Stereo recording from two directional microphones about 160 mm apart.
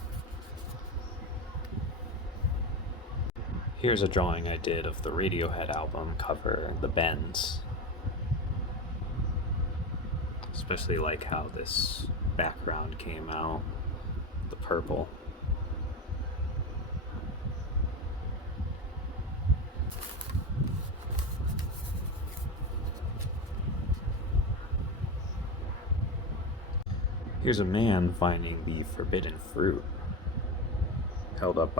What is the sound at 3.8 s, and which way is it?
Speech, 35° left (ahead or behind).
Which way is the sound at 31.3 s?
25° left (ahead or behind).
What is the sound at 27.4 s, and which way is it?
Speech, 30° left (ahead or behind).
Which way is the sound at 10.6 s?
35° left (ahead or behind).